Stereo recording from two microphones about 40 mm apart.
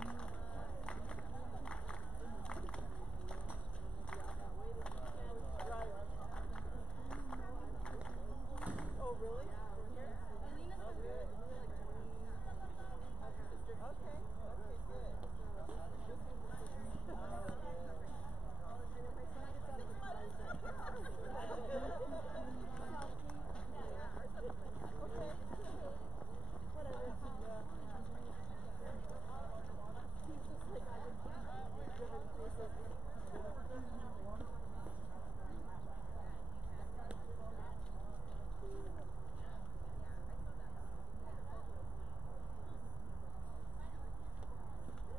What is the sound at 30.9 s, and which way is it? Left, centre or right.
Vehicle, left.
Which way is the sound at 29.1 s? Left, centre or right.
Left.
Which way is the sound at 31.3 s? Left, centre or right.
Centre.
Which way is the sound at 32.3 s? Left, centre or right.
Left.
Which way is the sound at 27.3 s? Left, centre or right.
Left.